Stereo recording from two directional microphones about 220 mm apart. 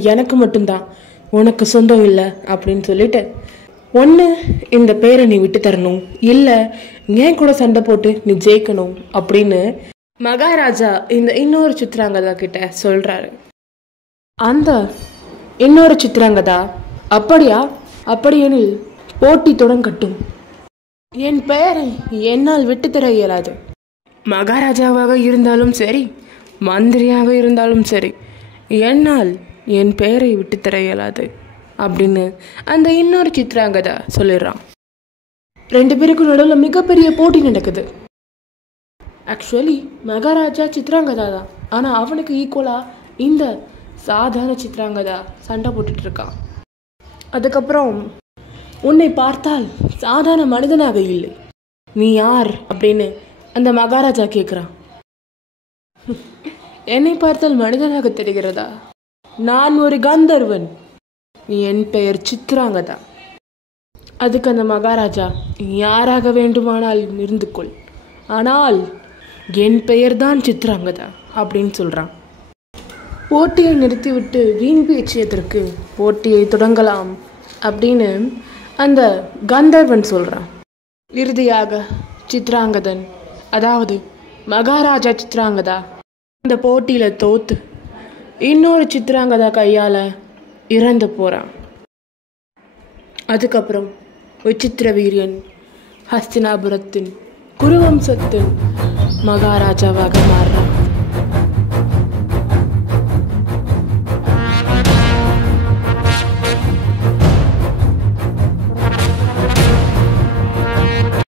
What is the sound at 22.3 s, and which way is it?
A woman's voice, 20° left (ahead or behind).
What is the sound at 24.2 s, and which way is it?
A woman's voice, 50° left (ahead or behind).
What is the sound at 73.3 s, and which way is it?
A woman's voice, 20° left (ahead or behind).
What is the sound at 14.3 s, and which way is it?
A woman's voice, 25° left (ahead or behind).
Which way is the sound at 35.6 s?
25° left (ahead or behind).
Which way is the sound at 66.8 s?
30° left (ahead or behind).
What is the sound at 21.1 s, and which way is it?
A woman's voice, 25° left (ahead or behind).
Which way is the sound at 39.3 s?
30° left (ahead or behind).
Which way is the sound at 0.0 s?
30° left (ahead or behind).